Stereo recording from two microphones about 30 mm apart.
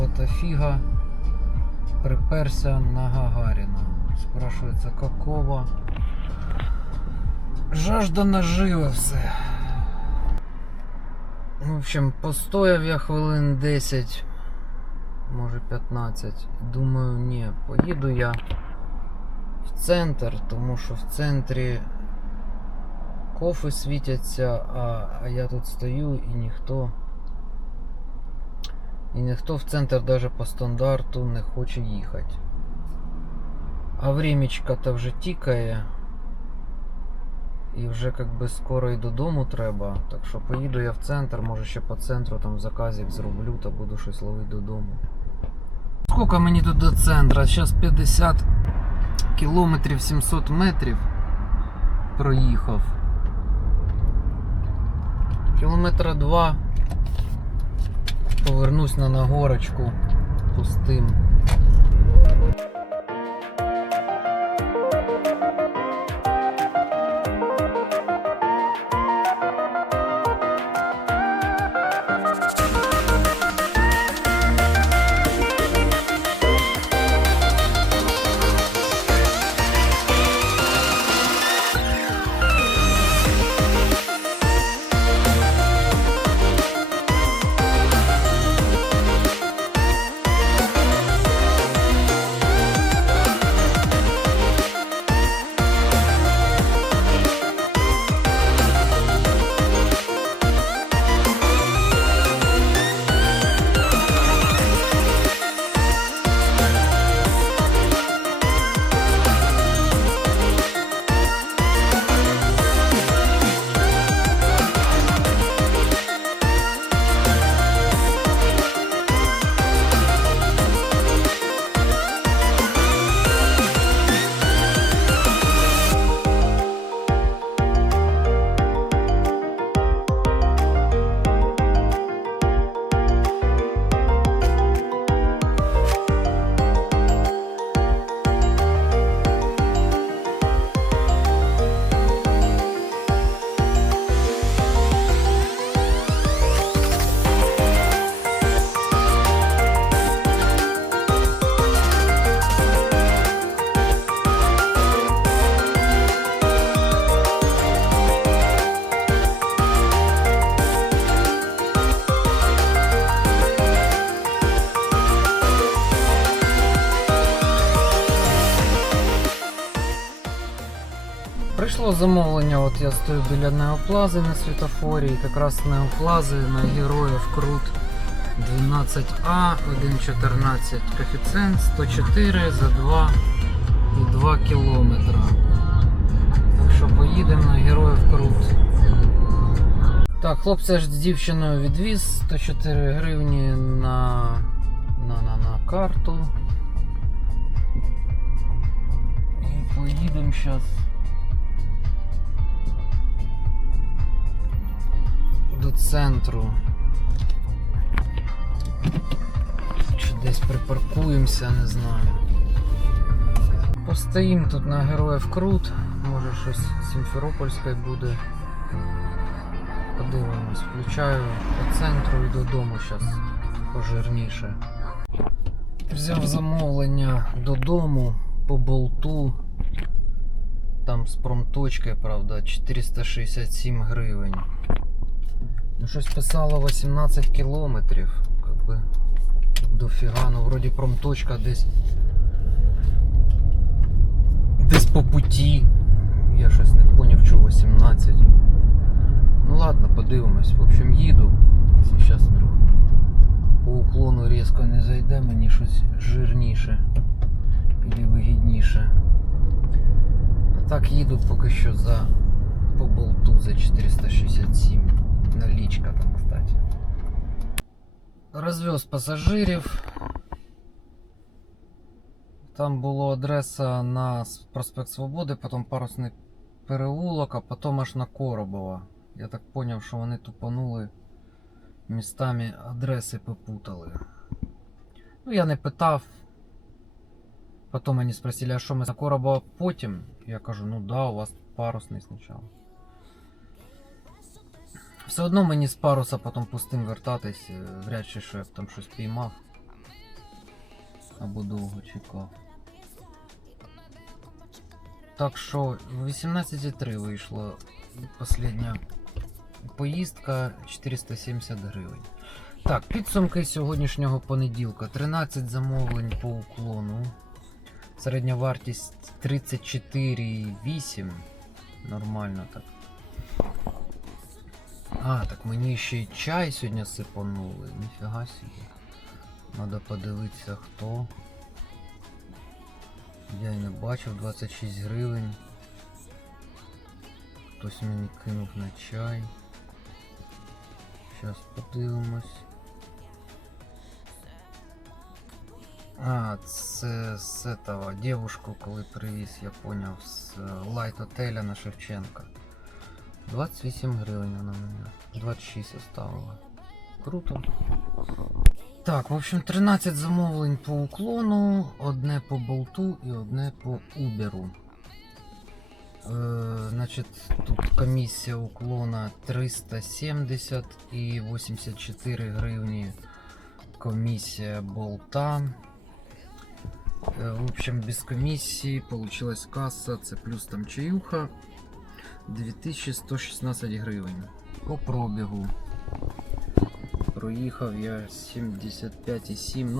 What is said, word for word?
Это фига приперся на Гагарина. Спрашивается, какого? Жажда нажива все. В общем, постояв я хвилин десять, може п'ятнадцять. Думаю, ні, поїду я в центр, тому що в центрі кофи світяться, а, а я тут стою і ніхто і ніхто в центр навіть по стандарту не хоче їхати. А времечко-то вже тікає. І вже как би скоро і додому треба. Так що поїду я в центр, може ще по центру там заказик зроблю та буду щось ловити додому. Скільки мені тут до центра? Зараз п'ятдесят кілометрів, сімсот метрів проїхав. Кілометра два повернусь на Нагорочку пустим. Прийшло замовлення, от я стою біля Неоплази на світофорі, і якраз Неоплази на Героїв Крут дванадцять А, один чотирнадцять коефіцієнт, сто чотири за два і два кілометра. Так що поїдемо на Героїв Крут. Так, хлопця ж з дівчиною відвіз, сто чотири гривні на, на, на, на карту. І поїдемо зараз до центру. Чи десь припаркуємося, не знаю. Постоїмо тут на Героїв Крут, може щось Сімферопольське буде. Подивимось, включаю по центру і додому зараз пожирніше. Взяв замовлення додому по болту. Там з промточки, правда, чотириста шістдесят сім гривень. Ну, щось писало вісімнадцять кілометрів. Как би дофіга, ну вроді промточка десь десь по путі. Я щось не поняв, що вісімнадцять. Ну ладно, подивимось. В общем, їду. Зараз трохи по уклону різко не зайде, мені щось жирніше і вигідніше. А так їду поки що за по болту за чотириста шістдесят сім. Налічка там, кстати. Розвез пасажирів. Там була адреса на проспект Свободи, потім Парусний переулок, а потім аж на Коробова. Я так зрозумів, що вони тупанули, містами адреси попутали. Ну, я не питав. Потім вони спросили, а що ми на Коробова потім? Я кажу, ну да, у вас Парусний спочатку. Все одно мені з Паруса потім пустим вертатись, вряд чи що я там щось піймав. Або довго чекав. Так що вісімнадцять три вийшла остання поїздка, чотириста сімдесят гривень. Так, підсумки сьогоднішнього понеділка. тринадцять замовлень по уклону. Середня вартість тридцять чотири вісім. Нормально так. А, так мені ще й чай сьогодні сипанули. Ніфіга собі. Надо подивитися хто. Я й не бачив, двадцять шість гривень. Хтось мені кинув на чай. Зараз подивимось. А, це з этого, девушку, коли привіз, я поняв, з Light Hotel на Шевченка. двадцять вісім гривень вона мене. двадцять шість оставила. Круто. Так, в общем, тринадцять замовлень по уклону, одне по болту і одне по Uber. Е, значить, тут комісія уклона триста сімдесят і вісімдесят чотири гривні комісія болта. Е, в общем, без комісії получилась касса, це плюс там чаюха, дві тисячі сто шістнадцять гривень. По пробігу проїхав я сімдесят п'ять і сім.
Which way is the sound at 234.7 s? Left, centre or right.
Centre.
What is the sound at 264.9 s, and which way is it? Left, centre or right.
Vehicle, centre.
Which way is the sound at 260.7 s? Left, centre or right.
Centre.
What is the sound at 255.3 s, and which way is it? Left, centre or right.
Speech, centre.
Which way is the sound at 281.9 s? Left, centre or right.
Centre.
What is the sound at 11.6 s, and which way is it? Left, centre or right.
Speech, centre.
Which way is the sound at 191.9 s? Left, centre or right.
Left.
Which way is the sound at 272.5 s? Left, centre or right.
Centre.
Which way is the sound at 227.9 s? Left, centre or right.
Centre.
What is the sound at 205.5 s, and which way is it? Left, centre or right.
Speech, centre.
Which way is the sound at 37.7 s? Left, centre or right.
Centre.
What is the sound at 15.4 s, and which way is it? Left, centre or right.
Speech, centre.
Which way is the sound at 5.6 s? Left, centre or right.
Centre.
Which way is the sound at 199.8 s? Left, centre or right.
Centre.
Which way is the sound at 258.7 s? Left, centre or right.
Centre.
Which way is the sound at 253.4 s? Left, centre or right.
Centre.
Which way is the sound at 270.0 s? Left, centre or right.
Centre.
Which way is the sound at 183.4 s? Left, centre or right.
Centre.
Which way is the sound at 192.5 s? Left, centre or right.
Centre.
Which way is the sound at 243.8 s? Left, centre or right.
Centre.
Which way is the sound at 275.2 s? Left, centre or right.
Centre.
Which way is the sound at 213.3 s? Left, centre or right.
Centre.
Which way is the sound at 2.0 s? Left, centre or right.
Centre.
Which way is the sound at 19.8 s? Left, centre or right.
Centre.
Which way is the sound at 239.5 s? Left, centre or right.
Centre.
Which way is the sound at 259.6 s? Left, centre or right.
Centre.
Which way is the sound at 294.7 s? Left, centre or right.
Centre.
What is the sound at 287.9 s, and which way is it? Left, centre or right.
Speech, centre.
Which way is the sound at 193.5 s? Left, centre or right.
Centre.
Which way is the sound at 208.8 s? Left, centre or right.
Centre.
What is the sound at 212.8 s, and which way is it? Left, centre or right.
Music, centre.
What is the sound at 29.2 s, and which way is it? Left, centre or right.
Speech, centre.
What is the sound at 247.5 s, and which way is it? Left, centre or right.
Speech, centre.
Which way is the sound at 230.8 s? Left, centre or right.
Centre.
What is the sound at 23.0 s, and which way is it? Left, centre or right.
Speech, centre.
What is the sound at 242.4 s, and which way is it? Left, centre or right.
Vehicle, centre.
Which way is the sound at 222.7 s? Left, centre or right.
Centre.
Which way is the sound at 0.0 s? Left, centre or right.
Centre.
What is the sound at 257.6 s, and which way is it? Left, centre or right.
Vehicle, centre.